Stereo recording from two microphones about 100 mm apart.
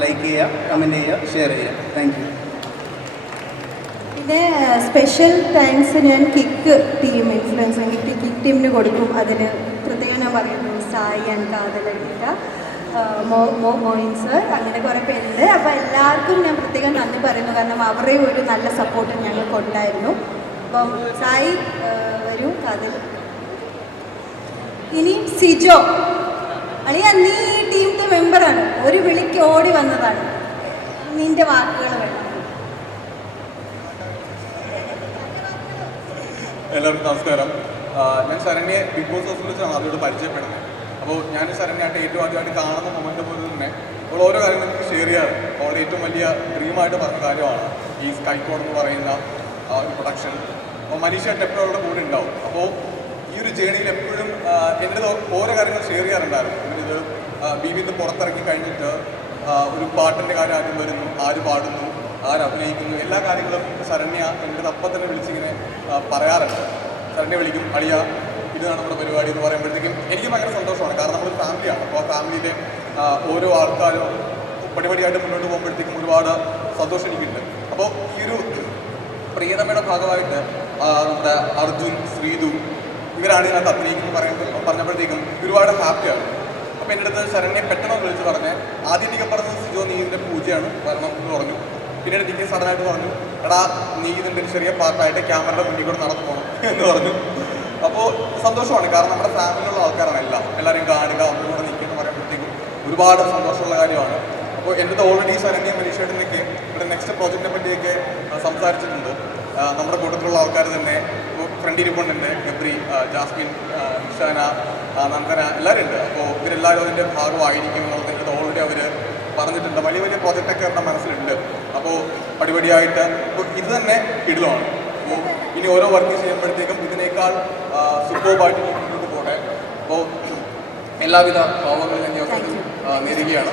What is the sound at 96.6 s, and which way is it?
Speech, 30° right (ahead or behind).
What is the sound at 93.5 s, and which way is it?
A man's voice, 90° right.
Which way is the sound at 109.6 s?
30° right (ahead or behind).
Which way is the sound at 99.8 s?
30° right (ahead or behind).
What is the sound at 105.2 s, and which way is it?
A man's voice, 90° right.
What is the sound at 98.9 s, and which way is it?
A man's voice, 90° right.